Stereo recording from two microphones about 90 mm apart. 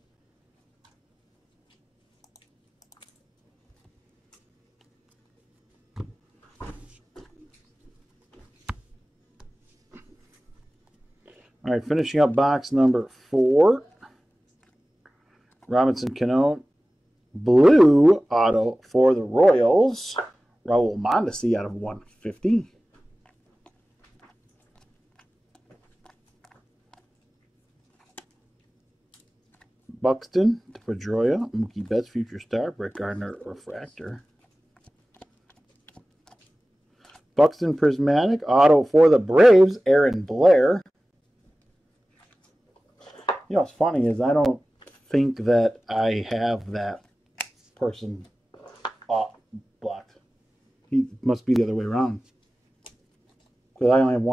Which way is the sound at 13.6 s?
5° right (ahead or behind).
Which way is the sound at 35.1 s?
20° left (ahead or behind).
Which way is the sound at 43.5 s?
5° left (ahead or behind).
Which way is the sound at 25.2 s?
10° left (ahead or behind).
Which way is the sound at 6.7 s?
15° right (ahead or behind).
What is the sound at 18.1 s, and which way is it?
Speech, centre (ahead or behind).